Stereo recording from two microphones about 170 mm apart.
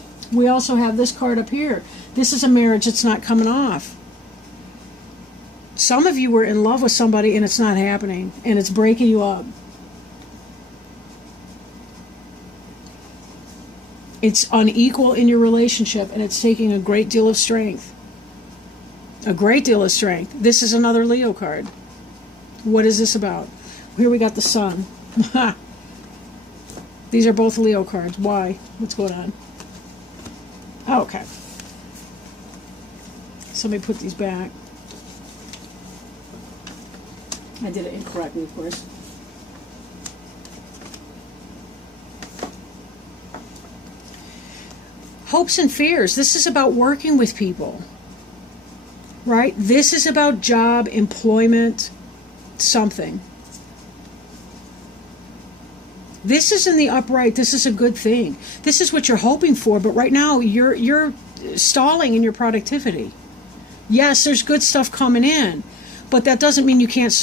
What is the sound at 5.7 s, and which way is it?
Speech, 55° left (ahead or behind).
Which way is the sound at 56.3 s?
55° left (ahead or behind).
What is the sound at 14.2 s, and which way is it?
Speech, 45° left (ahead or behind).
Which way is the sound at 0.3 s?
40° left (ahead or behind).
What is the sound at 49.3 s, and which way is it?
Speech, 55° left (ahead or behind).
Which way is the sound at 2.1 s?
40° left (ahead or behind).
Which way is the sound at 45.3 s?
50° left (ahead or behind).